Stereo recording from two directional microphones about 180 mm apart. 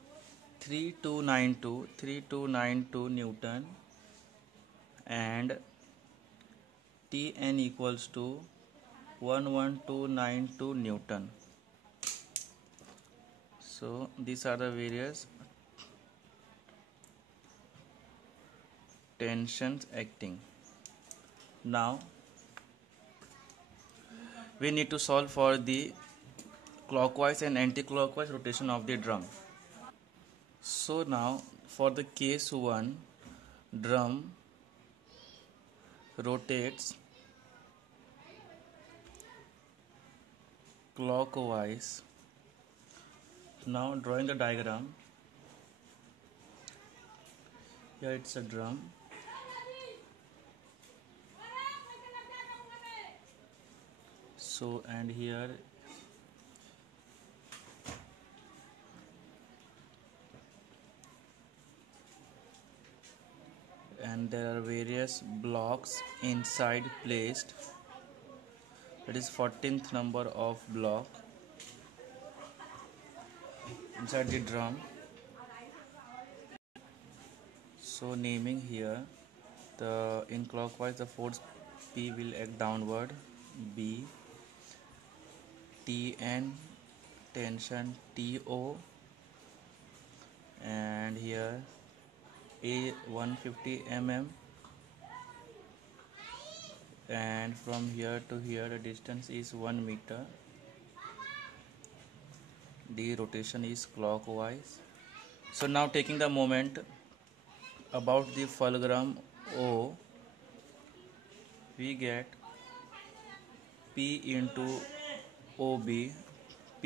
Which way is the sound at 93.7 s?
20° right (ahead or behind).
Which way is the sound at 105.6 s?
Centre (ahead or behind).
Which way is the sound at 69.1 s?
30° right (ahead or behind).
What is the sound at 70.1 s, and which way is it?
Speech, 30° right (ahead or behind).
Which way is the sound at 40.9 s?
20° right (ahead or behind).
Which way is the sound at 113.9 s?
15° right (ahead or behind).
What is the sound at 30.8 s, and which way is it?
Speech, 20° right (ahead or behind).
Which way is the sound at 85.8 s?
15° right (ahead or behind).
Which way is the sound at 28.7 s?
5° left (ahead or behind).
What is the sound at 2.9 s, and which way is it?
Speech, 20° right (ahead or behind).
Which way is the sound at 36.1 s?
25° right (ahead or behind).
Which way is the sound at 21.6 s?
20° right (ahead or behind).